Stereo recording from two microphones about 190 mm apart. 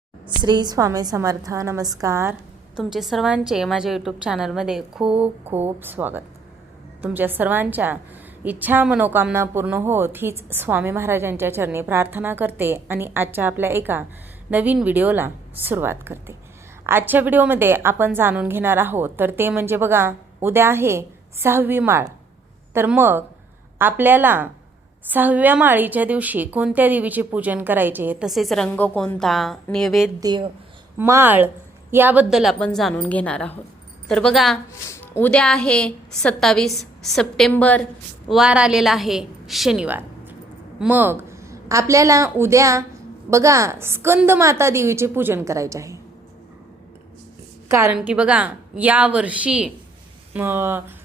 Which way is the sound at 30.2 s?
25° right (ahead or behind).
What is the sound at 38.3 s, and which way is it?
A woman's voice, 5° right (ahead or behind).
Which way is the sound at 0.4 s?
20° right (ahead or behind).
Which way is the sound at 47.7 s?
15° right (ahead or behind).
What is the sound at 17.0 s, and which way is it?
A woman's voice, 10° right (ahead or behind).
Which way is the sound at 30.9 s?
15° right (ahead or behind).